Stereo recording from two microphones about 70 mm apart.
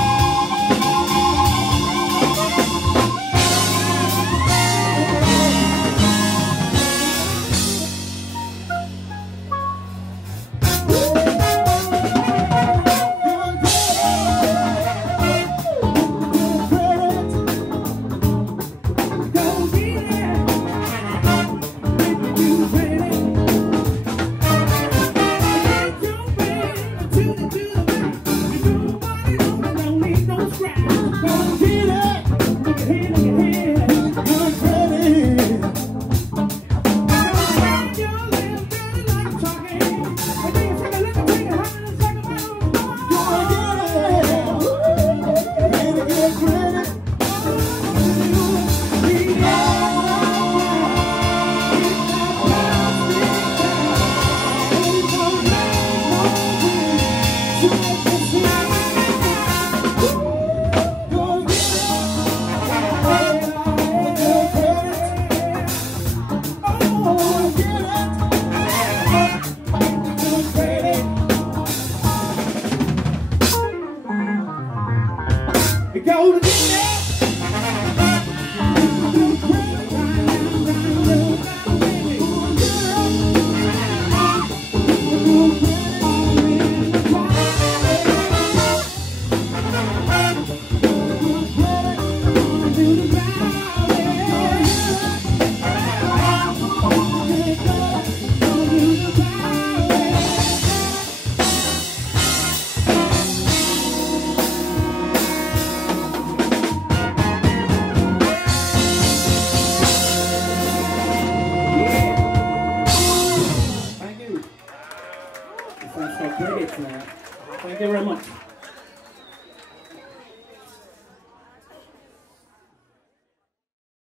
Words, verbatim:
Thank you very much.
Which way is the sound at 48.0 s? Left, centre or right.
Centre.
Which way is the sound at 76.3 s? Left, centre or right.
Centre.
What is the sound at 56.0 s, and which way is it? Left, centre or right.
Music, centre.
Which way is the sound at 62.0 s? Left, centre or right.
Centre.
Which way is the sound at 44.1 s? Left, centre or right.
Centre.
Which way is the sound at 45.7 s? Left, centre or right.
Centre.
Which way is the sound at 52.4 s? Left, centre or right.
Centre.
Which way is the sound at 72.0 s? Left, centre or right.
Centre.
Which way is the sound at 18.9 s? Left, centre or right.
Centre.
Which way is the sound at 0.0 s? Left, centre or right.
Centre.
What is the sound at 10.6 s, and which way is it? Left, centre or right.
Music, centre.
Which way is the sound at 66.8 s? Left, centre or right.
Centre.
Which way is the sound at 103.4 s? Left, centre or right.
Centre.